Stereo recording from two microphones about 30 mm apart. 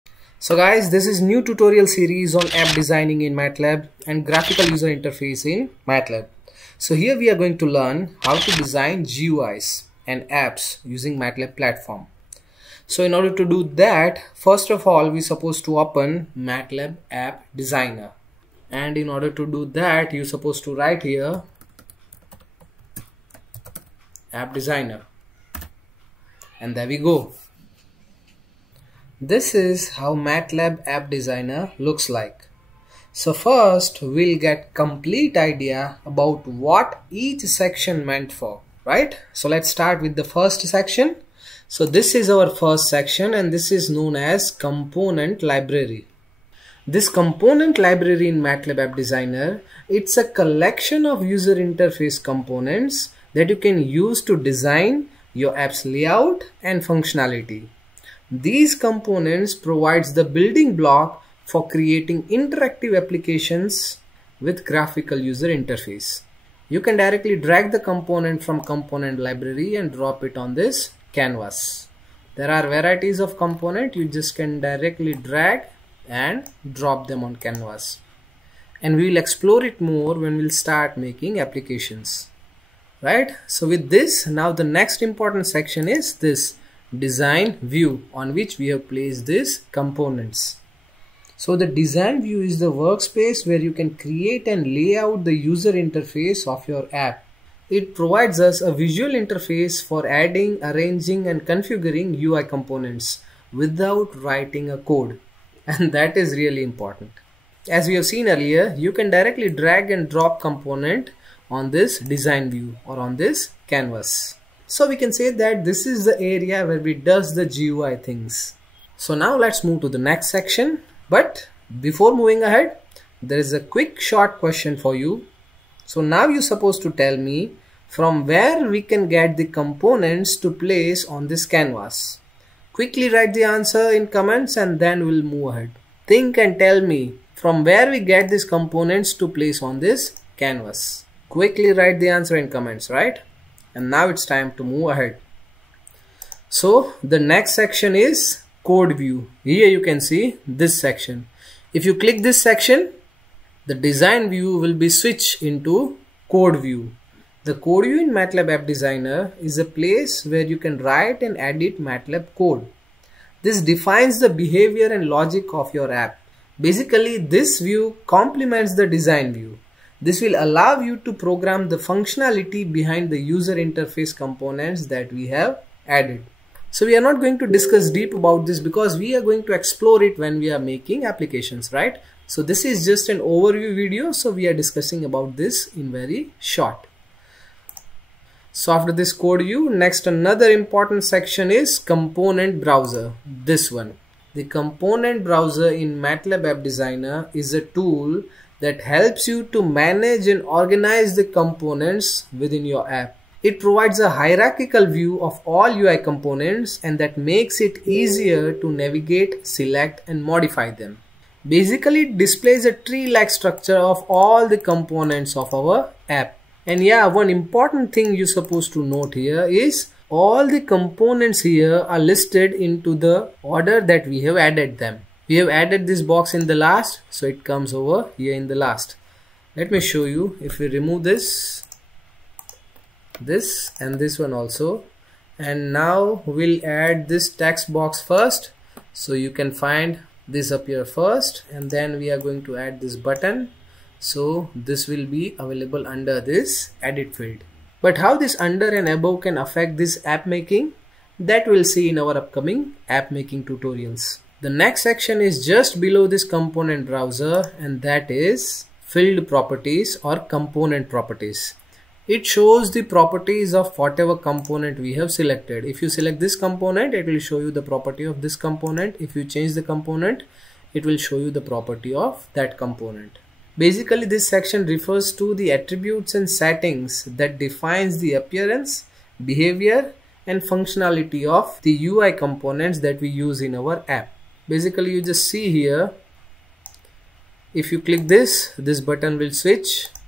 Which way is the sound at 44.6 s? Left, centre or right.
Centre.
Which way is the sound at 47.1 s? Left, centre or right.
Centre.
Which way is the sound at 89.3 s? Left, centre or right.
Centre.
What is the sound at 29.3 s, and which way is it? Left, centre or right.
Speech, centre.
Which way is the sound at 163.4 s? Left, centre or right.
Centre.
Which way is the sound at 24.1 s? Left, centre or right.
Centre.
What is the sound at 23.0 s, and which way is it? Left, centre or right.
Typing, centre.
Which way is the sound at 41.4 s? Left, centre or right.
Centre.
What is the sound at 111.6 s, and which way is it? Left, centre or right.
Speech, centre.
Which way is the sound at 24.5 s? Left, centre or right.
Centre.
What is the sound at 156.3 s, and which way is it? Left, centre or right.
Speech, centre.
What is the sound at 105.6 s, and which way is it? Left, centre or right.
Speech, centre.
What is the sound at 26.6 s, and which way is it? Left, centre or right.
Speech, centre.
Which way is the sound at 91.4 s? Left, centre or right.
Left.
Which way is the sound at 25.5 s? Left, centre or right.
Right.